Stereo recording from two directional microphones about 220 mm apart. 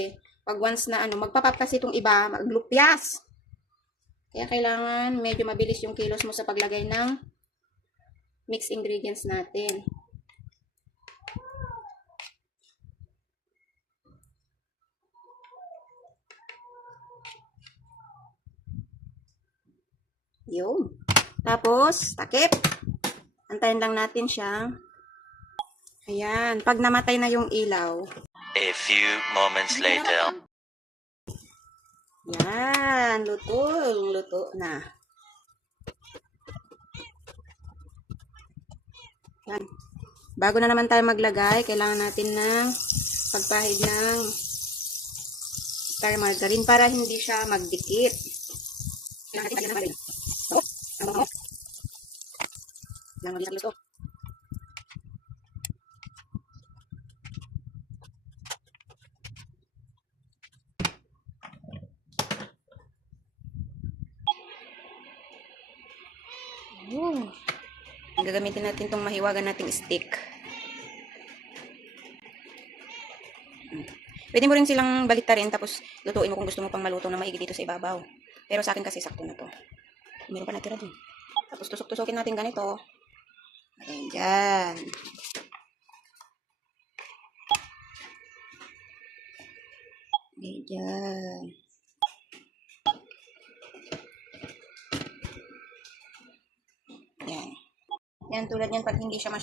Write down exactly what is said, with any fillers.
pag once na ano, magpapap kasi itong iba, maglupyas. Kaya kailangan medyo mabilis yung kilos mo sa paglagay ng mixed ingredients natin. Yun. Tapos, takip. Antayin lang natin siya. Ayan. Pag namatay na yung ilaw. A few moments later. Yan. Luto. Luto na. Yan. Bago na naman tayo maglagay, kailangan natin ng pagpahid ng star margarine para hindi siya magdikit. Kailangan natin pahid ng margarine. Ang bango. Lang mabilis ang luto. Oh. Gagamitin natin itong mahiwagan nating stick. Pwede mo rin silang baliktarin tapos lutuin mo kung gusto mo pang maluto na maigi dito sa ibabaw. Pero sa akin kasi sakto na to. Meron pa natira dun. Tapos tusok-tusokin natin ganito. Ayan, dyan. Ayan, dyan. Yan. Yan, tulad yan pag hindi siya masyadong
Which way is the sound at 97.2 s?
5° left (ahead or behind).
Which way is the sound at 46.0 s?
20° left (ahead or behind).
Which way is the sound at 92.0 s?
5° left (ahead or behind).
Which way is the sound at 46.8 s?
35° left (ahead or behind).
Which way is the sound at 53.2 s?
20° left (ahead or behind).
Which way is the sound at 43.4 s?
25° left (ahead or behind).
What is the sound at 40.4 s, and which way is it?
Speech, 15° left (ahead or behind).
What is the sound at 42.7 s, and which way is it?
Water, 10° left (ahead or behind).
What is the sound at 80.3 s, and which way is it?
Speech, centre (ahead or behind).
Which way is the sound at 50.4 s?
40° left (ahead or behind).